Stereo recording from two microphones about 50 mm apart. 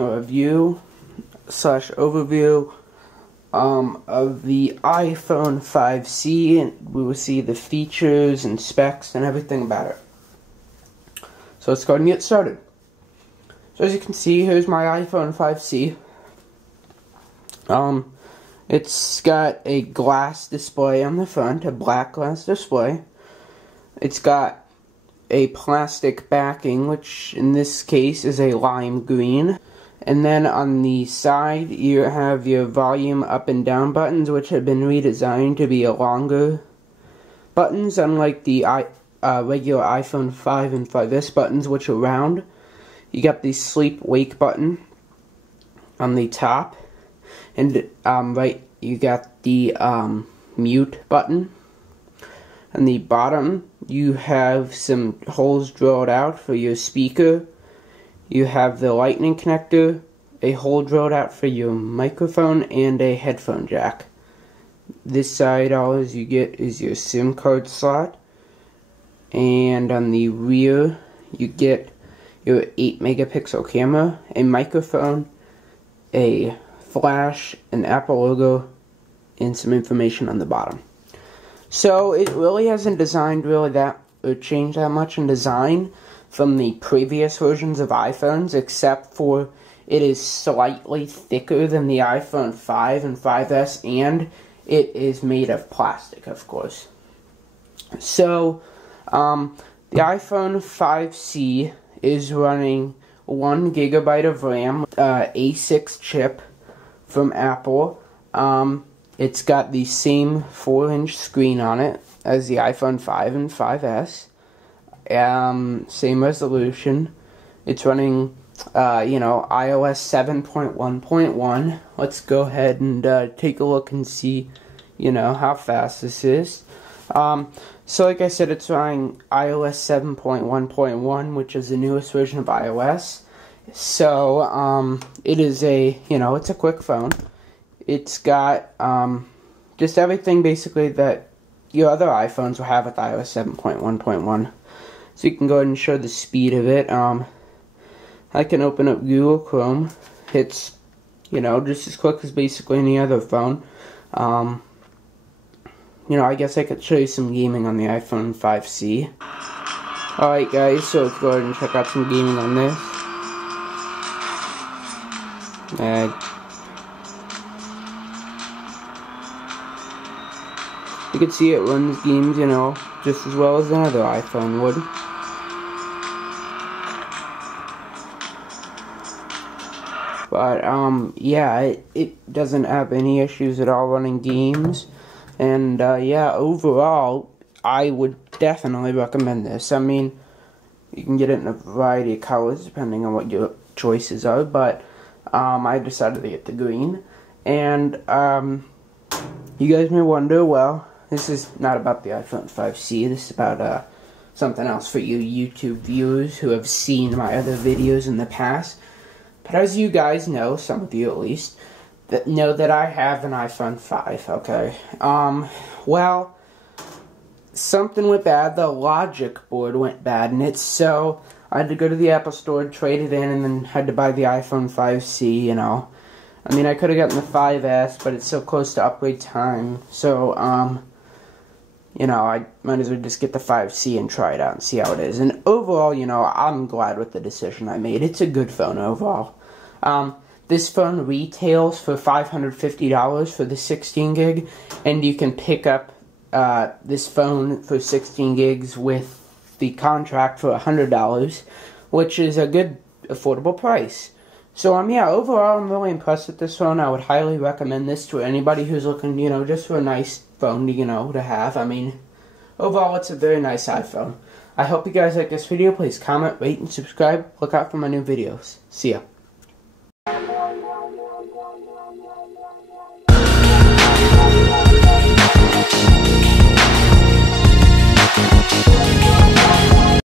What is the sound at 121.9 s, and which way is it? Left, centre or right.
Speech, right.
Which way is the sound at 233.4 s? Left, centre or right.
Right.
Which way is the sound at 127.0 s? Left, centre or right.
Right.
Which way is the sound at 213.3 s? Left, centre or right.
Right.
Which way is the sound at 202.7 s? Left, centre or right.
Right.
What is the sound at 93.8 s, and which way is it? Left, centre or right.
Speech, right.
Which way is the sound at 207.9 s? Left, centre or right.
Right.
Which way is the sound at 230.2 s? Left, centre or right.
Right.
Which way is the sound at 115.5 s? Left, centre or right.
Centre.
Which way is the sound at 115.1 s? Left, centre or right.
Right.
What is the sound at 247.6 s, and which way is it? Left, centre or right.
Speech, right.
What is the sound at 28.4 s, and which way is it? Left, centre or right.
Speech, right.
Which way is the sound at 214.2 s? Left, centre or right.
Right.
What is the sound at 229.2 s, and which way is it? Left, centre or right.
Speech, right.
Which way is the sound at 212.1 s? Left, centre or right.
Right.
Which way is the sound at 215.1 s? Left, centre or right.
Right.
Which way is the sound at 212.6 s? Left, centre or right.
Right.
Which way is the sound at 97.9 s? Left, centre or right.
Centre.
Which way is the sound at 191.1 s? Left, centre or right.
Centre.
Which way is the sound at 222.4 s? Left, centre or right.
Centre.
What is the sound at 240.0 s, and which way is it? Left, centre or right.
Speech, right.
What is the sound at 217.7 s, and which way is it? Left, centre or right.
Speech, right.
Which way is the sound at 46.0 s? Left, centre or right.
Centre.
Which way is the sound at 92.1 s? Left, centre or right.
Right.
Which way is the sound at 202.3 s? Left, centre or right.
Centre.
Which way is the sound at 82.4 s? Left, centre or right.
Centre.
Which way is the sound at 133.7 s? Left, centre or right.
Centre.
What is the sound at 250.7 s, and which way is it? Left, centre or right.
Speech, centre.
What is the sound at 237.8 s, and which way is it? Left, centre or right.
Speech, centre.